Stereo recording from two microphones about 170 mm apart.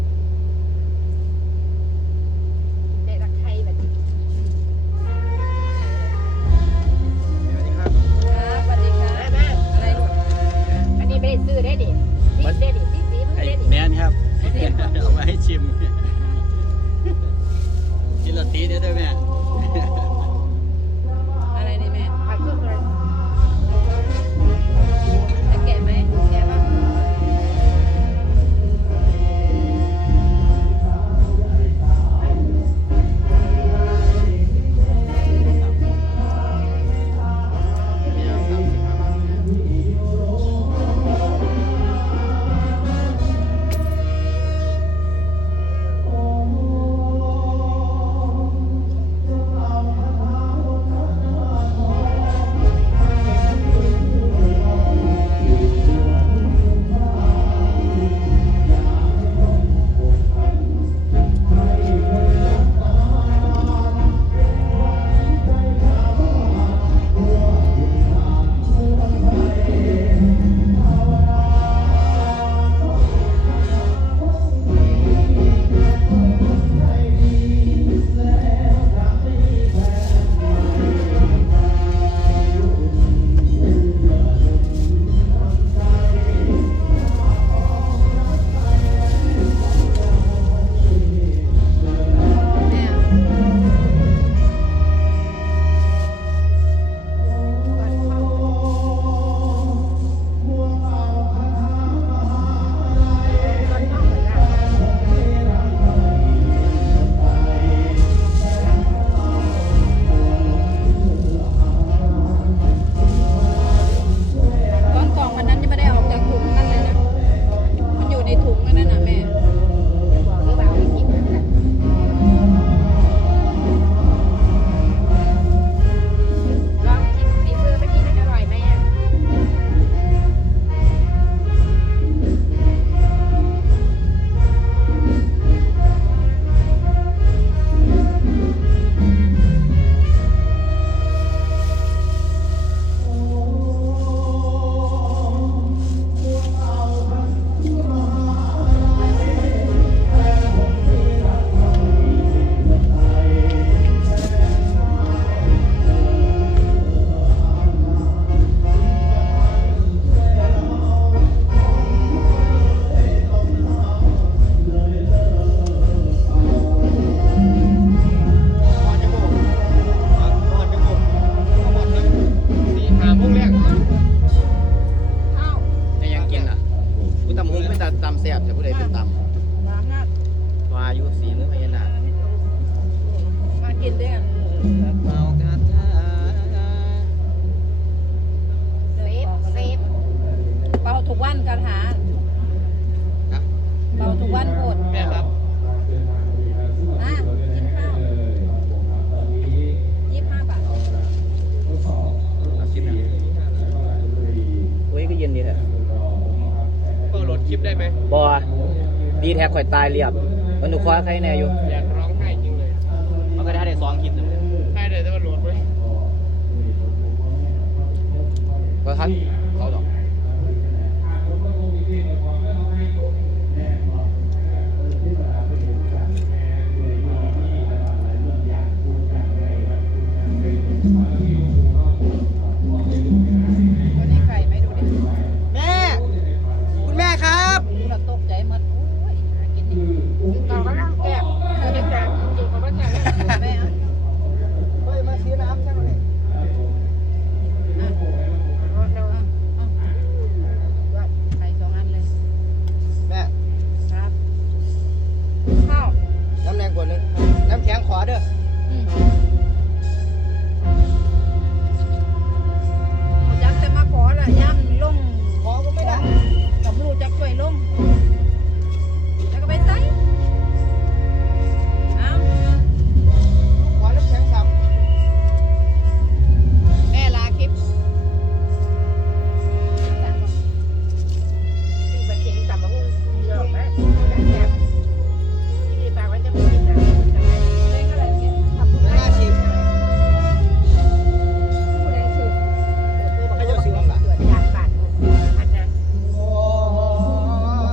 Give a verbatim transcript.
แม่นครับเอามาให้ชิมกินโรตีได้ด้วยแม่อะไรนี่แม่ผักสดเลยจะแกะไหมแกะป่ะบอดีแทบข่อยตายเรียบมันหนูคว้าใครแน่อยู่อยากร้องไห้จริงเลยมันก็ได้ได้สองคลิปนึงใช่เลยแต่ว่าโหลดไว้ก็ทันเขาดอก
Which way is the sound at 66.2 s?
60° right (ahead or behind).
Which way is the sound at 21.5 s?
55° right (ahead or behind).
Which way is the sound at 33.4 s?
50° right (ahead or behind).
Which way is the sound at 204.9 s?
60° right (ahead or behind).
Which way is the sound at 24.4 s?
55° right (ahead or behind).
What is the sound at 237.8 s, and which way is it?
Vehicle, 60° right (ahead or behind).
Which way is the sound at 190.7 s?
55° right (ahead or behind).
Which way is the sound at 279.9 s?
55° right (ahead or behind).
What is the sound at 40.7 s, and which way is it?
Music, 55° right (ahead or behind).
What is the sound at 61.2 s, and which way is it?
Music, 50° right (ahead or behind).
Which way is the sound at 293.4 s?
30° right (ahead or behind).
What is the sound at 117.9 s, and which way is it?
Vehicle, 55° right (ahead or behind).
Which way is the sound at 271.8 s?
55° right (ahead or behind).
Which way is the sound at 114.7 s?
50° right (ahead or behind).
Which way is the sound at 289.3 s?
50° right (ahead or behind).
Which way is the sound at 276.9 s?
30° right (ahead or behind).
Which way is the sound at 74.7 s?
50° right (ahead or behind).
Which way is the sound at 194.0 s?
55° right (ahead or behind).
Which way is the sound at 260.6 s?
55° right (ahead or behind).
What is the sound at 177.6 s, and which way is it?
Music, 55° right (ahead or behind).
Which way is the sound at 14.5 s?
55° right (ahead or behind).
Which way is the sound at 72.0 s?
50° right (ahead or behind).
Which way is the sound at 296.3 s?
40° right (ahead or behind).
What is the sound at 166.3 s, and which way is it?
Music, 50° right (ahead or behind).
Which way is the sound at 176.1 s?
55° right (ahead or behind).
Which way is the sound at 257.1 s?
50° right (ahead or behind).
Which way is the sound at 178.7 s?
50° right (ahead or behind).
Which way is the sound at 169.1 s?
50° right (ahead or behind).